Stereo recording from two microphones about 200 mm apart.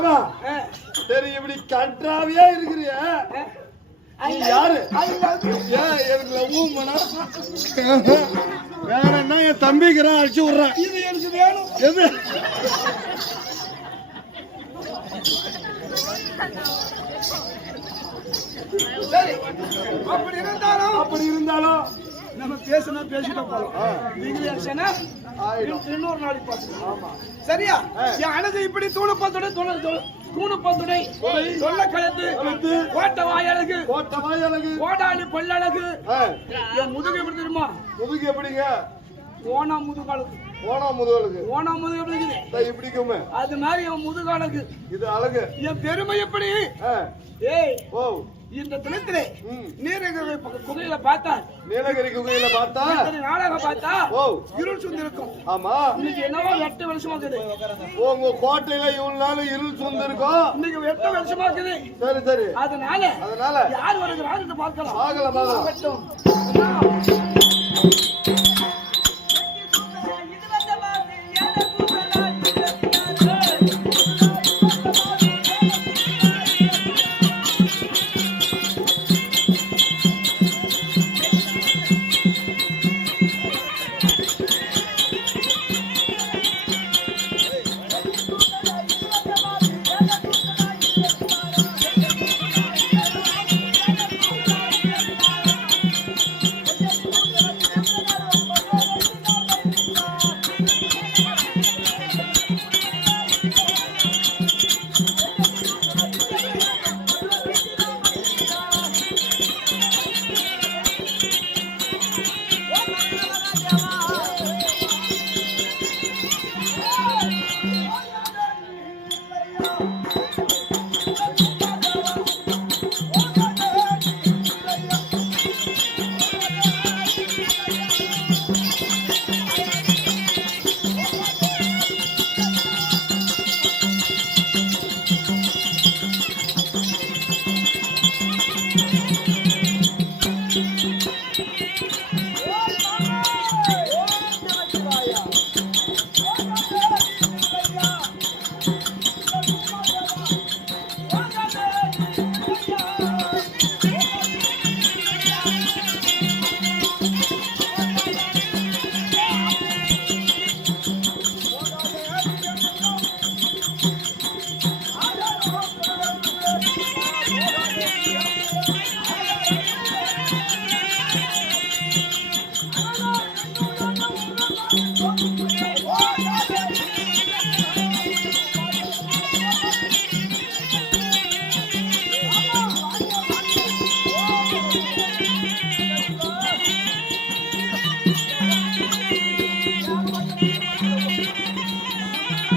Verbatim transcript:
சரி இப்படி கன்றாவியா இருக்கிறியா யாரு எனக்கு லவ்வும் வேற என்ன என் தம்பிக்கிறான் அடிச்சு விடுறேன் இது எனக்கு வேணும் எது சரி அப்படி இருந்தாலும் அப்படி இருந்தாலும் நம்ம பேசினா பேசிட்டோம் போலாம் இன்னொரு நாளைக்கு பார்த்துக்கலாம் சரியா என் அழகு இப்படி தூணப்பத்தோட தூணப்பத்துடை சொல்ல கலந்து கோட்ட வாயழகு கோட்ட வாயழகு கோடாலி பல்லழகு என் முதுகு எப்படி தெரியுமா முதுகு எப்படிங்க ஓனா முதுகாலுக்கு ஓனா முதுகாலுக்கு ஓனா முதுகு எப்படி இருக்குது இப்படிக்குமே அது மாதிரி என் முதுகாலுக்கு இது அழகு என் பெருமை எப்படி ஏய் ஓ இந்த தினத்திலே நீலகிரி குகையில பார்த்தா நீலகிரி குகையில பார்த்தா நாடக பார்த்தா ஓ இருள் சூழ்ந்திருக்கும் ஆமா இன்னைக்கு என்னவோ எட்டு வருஷமா இருக்குது உங்க கோட்டையில இவ்வளவு நாள் இருள் சூழ்ந்திருக்கும் இன்னைக்கு எட்டு வருஷமா இருக்குது சரி சரி அதனால அதனால யார் வருகிறான்னு பார்க்கலாம் பார்க்கலாம் பார்க்கலாம்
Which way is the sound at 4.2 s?
Centre (ahead or behind).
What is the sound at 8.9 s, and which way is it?
A man's voice, 40° right (ahead or behind).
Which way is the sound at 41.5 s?
Centre (ahead or behind).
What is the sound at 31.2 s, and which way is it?
Speech, 15° right (ahead or behind).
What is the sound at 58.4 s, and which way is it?
A man's voice, 15° right (ahead or behind).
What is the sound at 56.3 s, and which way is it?
A woman's voice, centre (ahead or behind).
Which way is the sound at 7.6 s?
60° right (ahead or behind).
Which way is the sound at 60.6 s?
Centre (ahead or behind).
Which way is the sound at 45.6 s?
Centre (ahead or behind).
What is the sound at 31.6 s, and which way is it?
A man's voice, 5° left (ahead or behind).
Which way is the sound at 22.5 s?
5° left (ahead or behind).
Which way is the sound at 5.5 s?
25° right (ahead or behind).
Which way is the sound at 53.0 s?
Centre (ahead or behind).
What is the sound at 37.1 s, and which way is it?
A man's voice, centre (ahead or behind).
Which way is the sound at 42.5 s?
15° right (ahead or behind).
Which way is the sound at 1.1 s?
15° right (ahead or behind).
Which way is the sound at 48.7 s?
Centre (ahead or behind).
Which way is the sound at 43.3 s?
Centre (ahead or behind).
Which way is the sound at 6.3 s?
45° right (ahead or behind).